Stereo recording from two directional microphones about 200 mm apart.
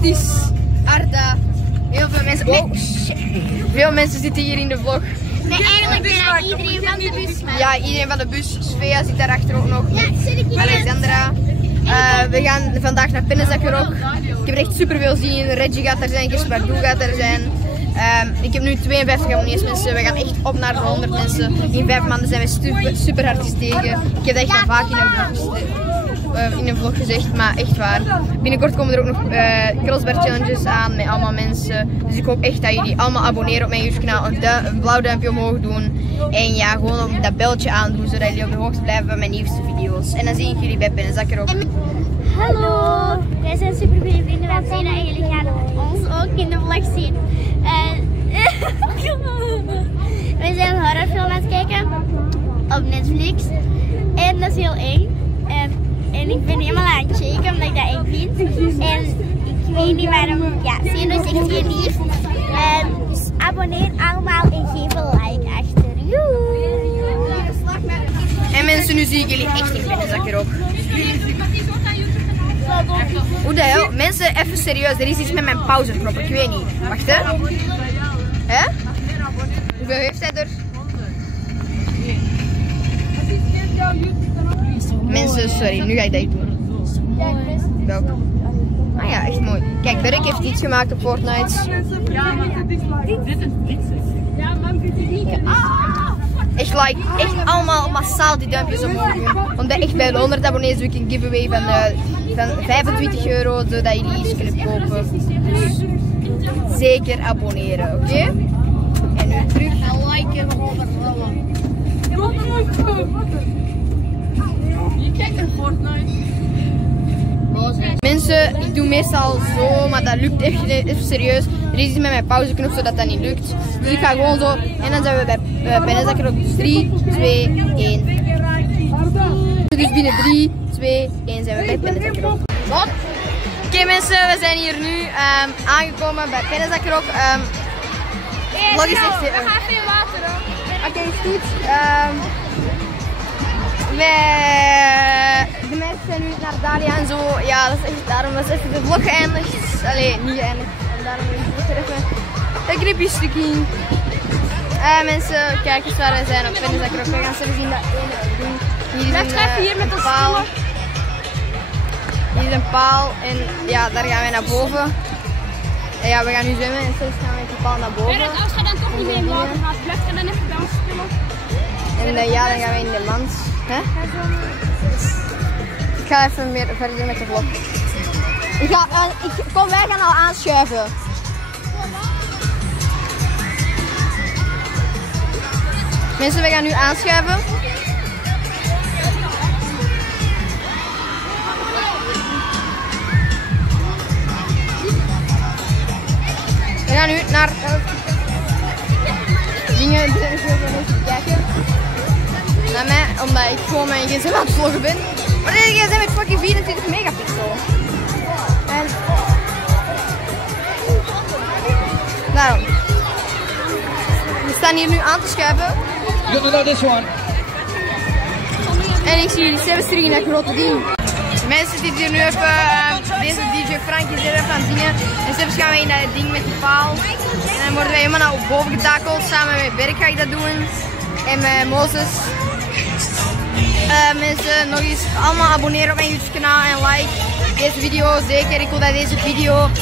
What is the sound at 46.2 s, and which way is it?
Speech, 5° left (ahead or behind).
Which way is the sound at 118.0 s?
Centre (ahead or behind).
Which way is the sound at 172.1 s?
5° left (ahead or behind).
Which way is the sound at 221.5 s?
Centre (ahead or behind).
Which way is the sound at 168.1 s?
25° right (ahead or behind).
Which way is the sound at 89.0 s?
15° left (ahead or behind).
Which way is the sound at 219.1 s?
5° right (ahead or behind).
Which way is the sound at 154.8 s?
Centre (ahead or behind).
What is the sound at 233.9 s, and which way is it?
Speech, centre (ahead or behind).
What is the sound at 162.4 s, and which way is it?
Speech, 10° right (ahead or behind).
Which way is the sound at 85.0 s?
45° left (ahead or behind).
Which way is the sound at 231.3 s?
20° left (ahead or behind).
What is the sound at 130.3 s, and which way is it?
Music, centre (ahead or behind).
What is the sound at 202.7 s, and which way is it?
Speech, 5° right (ahead or behind).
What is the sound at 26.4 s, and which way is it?
Speech, centre (ahead or behind).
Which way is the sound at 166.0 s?
5° right (ahead or behind).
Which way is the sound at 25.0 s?
15° left (ahead or behind).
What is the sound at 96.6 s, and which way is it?
Speech, 5° left (ahead or behind).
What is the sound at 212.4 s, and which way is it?
Speech, 5° left (ahead or behind).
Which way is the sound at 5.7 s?
10° right (ahead or behind).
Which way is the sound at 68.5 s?
Centre (ahead or behind).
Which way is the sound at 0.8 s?
45° right (ahead or behind).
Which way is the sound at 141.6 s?
Centre (ahead or behind).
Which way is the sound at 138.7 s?
10° right (ahead or behind).